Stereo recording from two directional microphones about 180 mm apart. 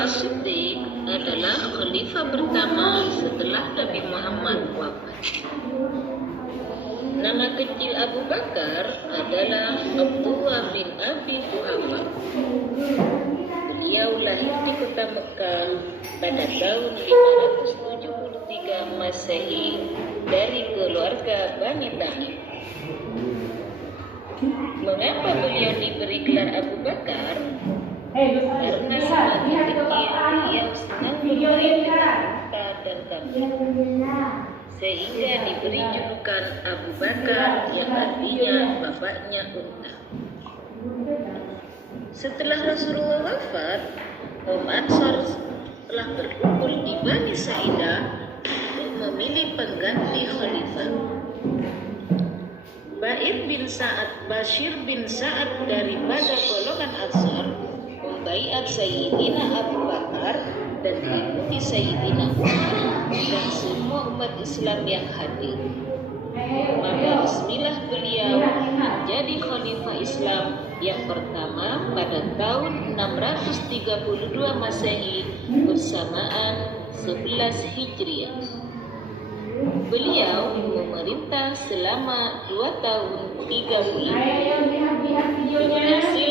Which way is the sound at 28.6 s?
10° right (ahead or behind).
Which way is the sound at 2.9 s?
5° right (ahead or behind).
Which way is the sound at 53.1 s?
15° right (ahead or behind).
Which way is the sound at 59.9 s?
15° right (ahead or behind).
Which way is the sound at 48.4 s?
15° right (ahead or behind).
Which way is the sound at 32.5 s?
15° right (ahead or behind).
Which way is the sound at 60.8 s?
15° right (ahead or behind).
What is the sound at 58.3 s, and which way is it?
A woman's voice, 10° left (ahead or behind).